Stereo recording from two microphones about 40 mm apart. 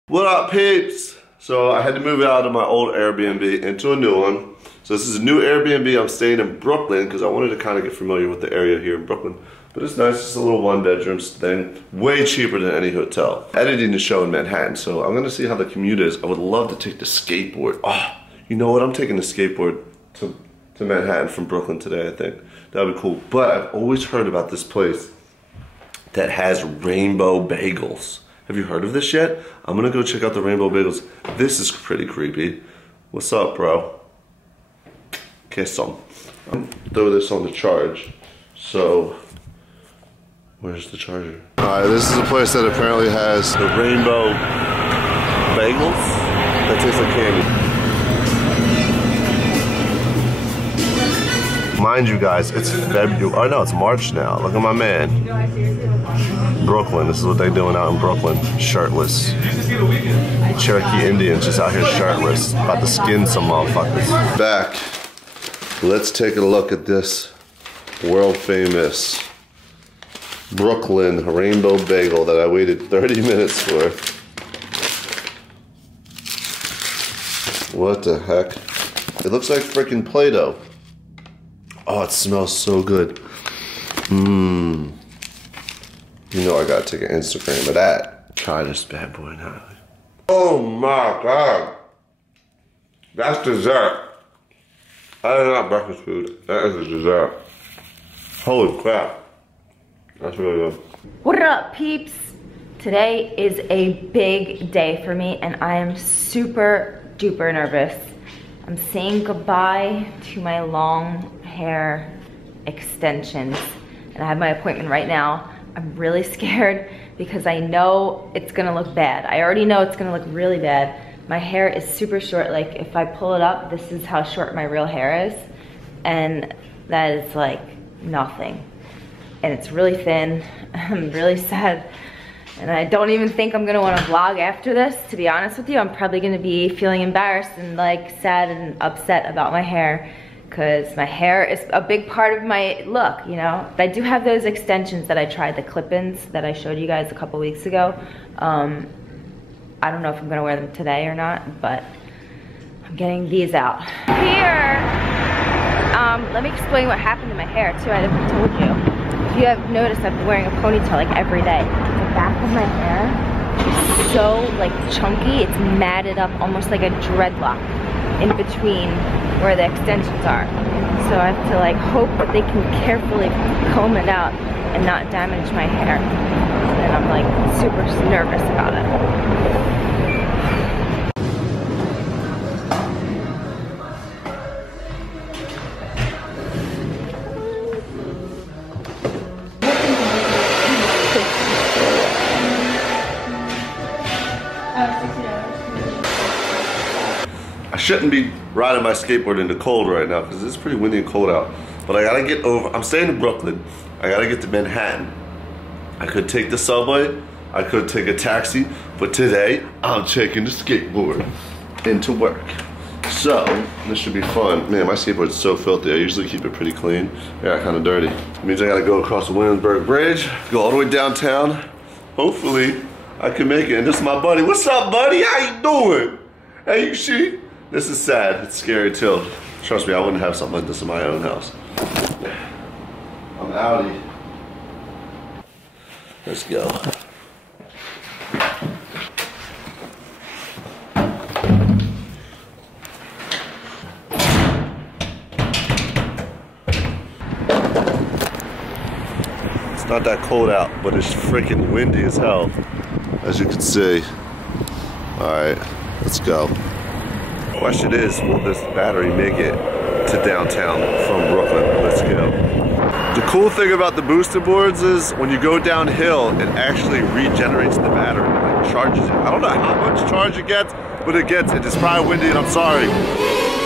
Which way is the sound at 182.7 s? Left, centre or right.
Centre.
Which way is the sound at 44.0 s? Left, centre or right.
Right.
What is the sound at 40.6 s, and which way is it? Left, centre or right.
Speech, centre.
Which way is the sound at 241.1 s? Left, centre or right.
Left.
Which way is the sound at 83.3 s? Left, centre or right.
Left.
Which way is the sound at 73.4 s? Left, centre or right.
Centre.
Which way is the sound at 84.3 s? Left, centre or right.
Centre.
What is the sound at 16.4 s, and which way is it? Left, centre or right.
Speech, right.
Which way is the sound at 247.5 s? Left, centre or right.
Centre.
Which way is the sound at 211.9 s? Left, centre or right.
Centre.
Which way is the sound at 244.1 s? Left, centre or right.
Centre.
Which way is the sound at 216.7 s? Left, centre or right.
Centre.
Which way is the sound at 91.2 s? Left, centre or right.
Centre.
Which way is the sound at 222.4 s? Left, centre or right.
Centre.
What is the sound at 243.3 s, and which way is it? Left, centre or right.
Tick-tock, centre.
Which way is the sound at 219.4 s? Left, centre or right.
Centre.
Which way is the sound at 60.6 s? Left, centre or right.
Centre.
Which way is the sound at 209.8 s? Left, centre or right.
Right.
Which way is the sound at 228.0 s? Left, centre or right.
Centre.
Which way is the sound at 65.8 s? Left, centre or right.
Centre.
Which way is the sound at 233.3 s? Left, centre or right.
Centre.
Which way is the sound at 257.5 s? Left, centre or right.
Centre.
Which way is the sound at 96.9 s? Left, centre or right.
Right.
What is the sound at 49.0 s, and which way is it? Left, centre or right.
Music, centre.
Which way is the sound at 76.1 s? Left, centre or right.
Centre.